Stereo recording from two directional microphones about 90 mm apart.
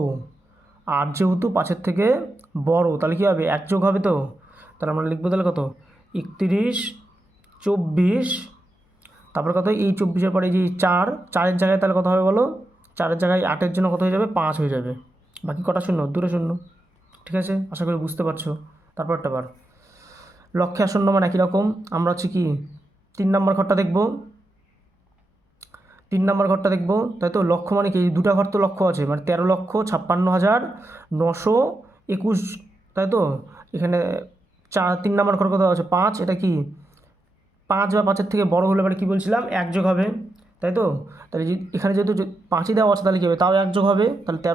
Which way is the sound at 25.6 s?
30° right (ahead or behind).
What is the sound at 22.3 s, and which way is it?
Speech, 35° right (ahead or behind).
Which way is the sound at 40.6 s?
25° right (ahead or behind).